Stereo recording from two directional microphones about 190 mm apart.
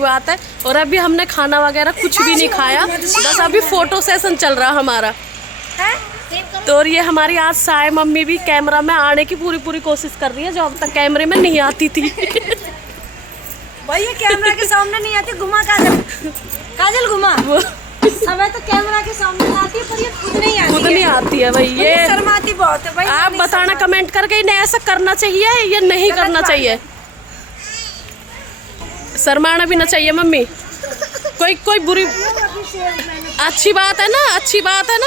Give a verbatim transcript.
बात है। और अभी हमने खाना वगैरह कुछ भी नहीं खाया, बस अभी फोटो सेशन चल रहा हमारा है। तो ये हमारी आज साय मम्मी भी कैमरा में आने की पूरी पूरी कोशिश कर रही है, जो अब तक कैमरे में नहीं आती थी। भाई ये कैमरा के सामने नहीं आती, घुमा काजल, काजल घुमा। हमें तो कैमरा के सामने आती है, पर ये खुद नहीं आती, खुद नहीं आती है भाई। ये शर्माती बहुत है भाई। आप बताना कमेंट करके इन्हें ऐसा करना चाहिए या नहीं करना चाहिए। शर्माना भी ना चाहिए मम्मी, कोई कोई बुरी अच्छी बात है ना, अच्छी बात है ना।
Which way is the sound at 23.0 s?
10° right (ahead or behind).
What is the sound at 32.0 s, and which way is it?
Speech, 30° right (ahead or behind).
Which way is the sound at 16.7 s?
30° left (ahead or behind).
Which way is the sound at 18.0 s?
Centre (ahead or behind).